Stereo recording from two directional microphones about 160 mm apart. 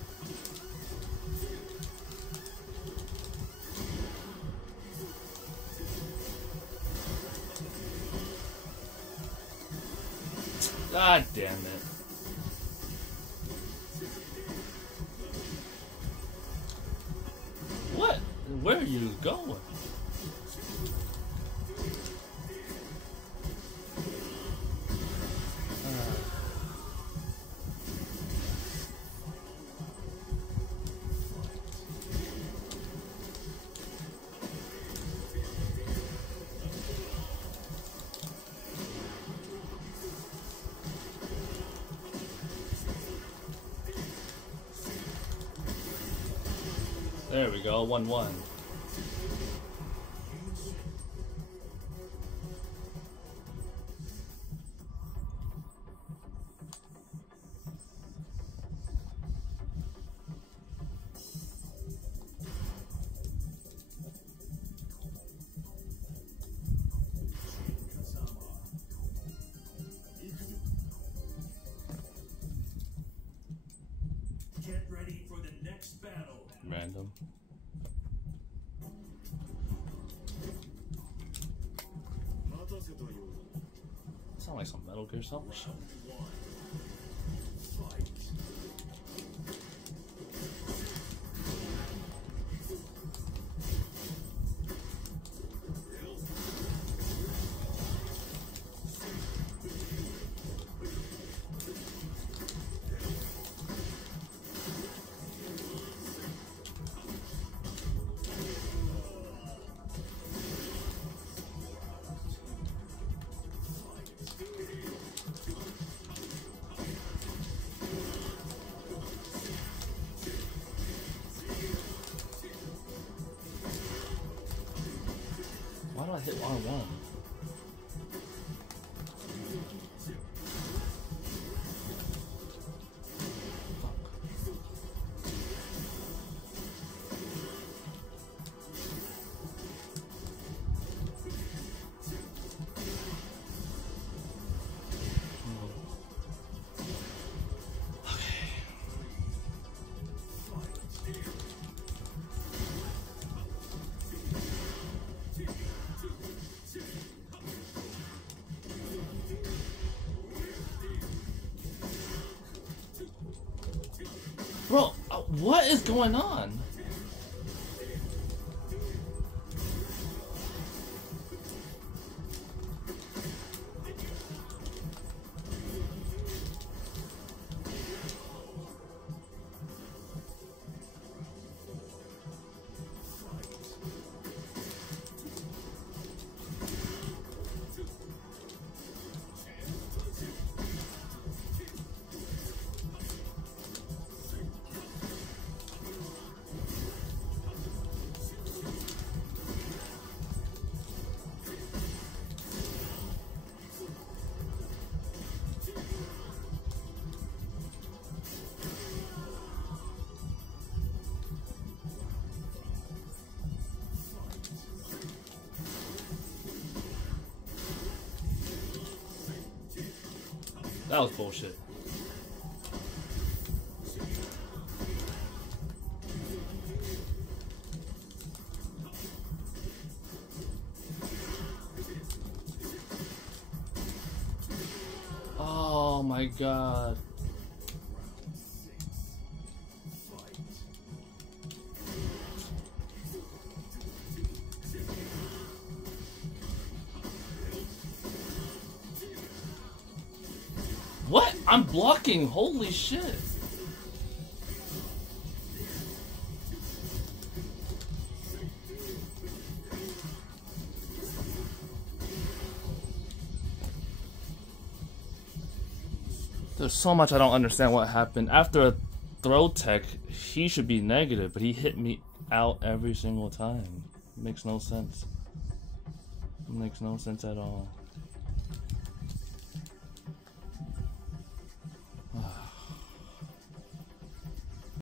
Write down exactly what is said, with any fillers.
God damn it. What? Where are you going? There we go, one one. Get ready for the next battle. Random. Sound like some Metal Gear Solid shit. Why do I hit R one? Bro, uh, what is going on? That was bullshit. Oh my god. What? I'm blocking. Holy shit. There's so much I don't understand what happened. After a throw tech, he should be negative, but he hit me out every single time. It makes no sense. It makes no sense at all.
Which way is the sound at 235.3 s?
40° left (ahead or behind).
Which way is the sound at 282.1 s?
35° left (ahead or behind).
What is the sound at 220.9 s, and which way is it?
Speech, 35° left (ahead or behind).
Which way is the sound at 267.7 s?
30° left (ahead or behind).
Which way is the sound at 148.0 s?
40° left (ahead or behind).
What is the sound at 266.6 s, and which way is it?
Speech, 30° left (ahead or behind).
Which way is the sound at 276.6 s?
45° left (ahead or behind).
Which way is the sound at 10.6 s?
40° left (ahead or behind).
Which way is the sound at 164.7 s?
40° left (ahead or behind).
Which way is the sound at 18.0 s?
40° left (ahead or behind).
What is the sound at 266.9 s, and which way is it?
Speech, 10° left (ahead or behind).